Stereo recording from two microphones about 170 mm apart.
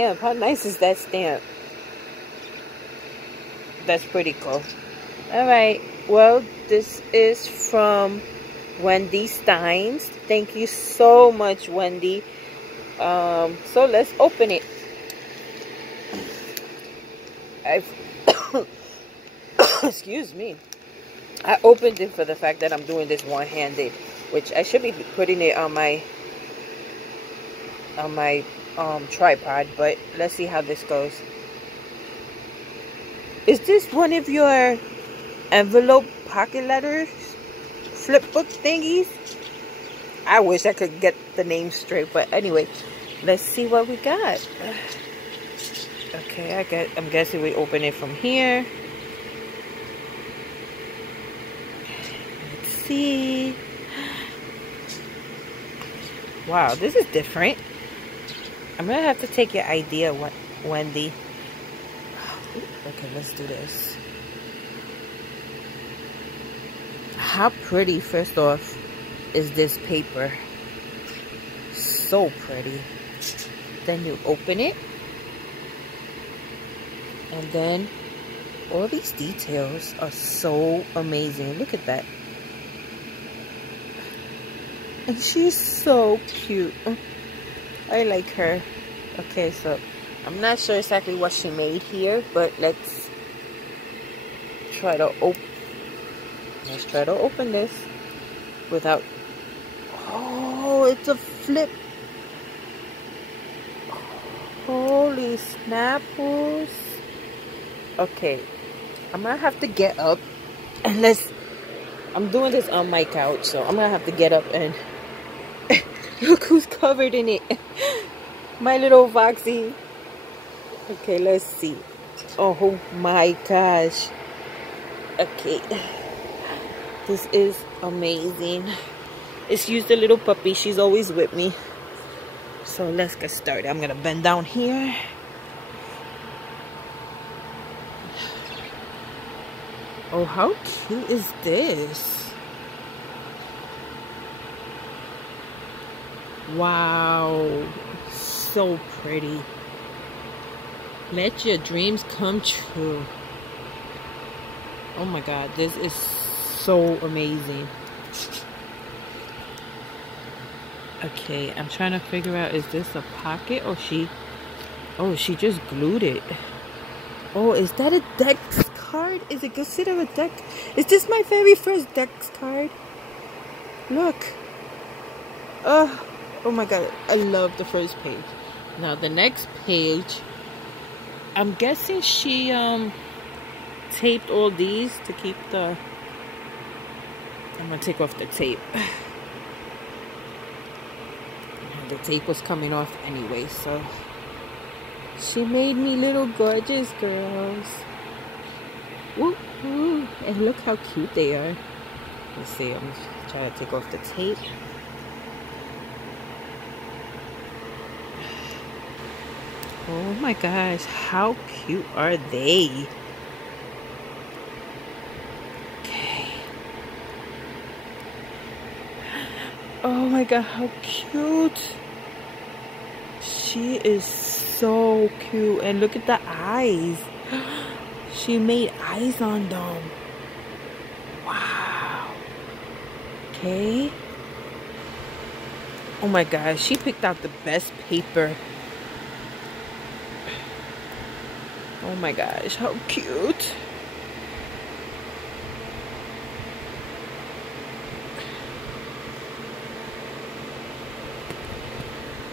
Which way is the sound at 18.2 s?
25° right (ahead or behind).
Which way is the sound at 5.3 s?
5° right (ahead or behind).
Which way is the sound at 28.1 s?
10° right (ahead or behind).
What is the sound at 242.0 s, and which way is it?
Speech, 10° left (ahead or behind).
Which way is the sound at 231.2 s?
10° left (ahead or behind).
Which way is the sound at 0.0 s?
15° left (ahead or behind).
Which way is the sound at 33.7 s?
5° left (ahead or behind).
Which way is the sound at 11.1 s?
5° left (ahead or behind).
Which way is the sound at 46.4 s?
10° left (ahead or behind).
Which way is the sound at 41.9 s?
10° left (ahead or behind).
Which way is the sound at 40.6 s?
5° right (ahead or behind).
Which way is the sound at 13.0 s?
Centre (ahead or behind).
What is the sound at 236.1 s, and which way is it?
Speech, 5° left (ahead or behind).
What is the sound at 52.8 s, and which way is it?
Speech, 10° left (ahead or behind).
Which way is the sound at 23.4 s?
5° right (ahead or behind).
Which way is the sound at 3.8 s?
5° left (ahead or behind).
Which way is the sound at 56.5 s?
10° left (ahead or behind).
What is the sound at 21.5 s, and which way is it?
Speech, 10° right (ahead or behind).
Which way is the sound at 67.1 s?
20° left (ahead or behind).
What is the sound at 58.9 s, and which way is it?
Speech, 5° left (ahead or behind).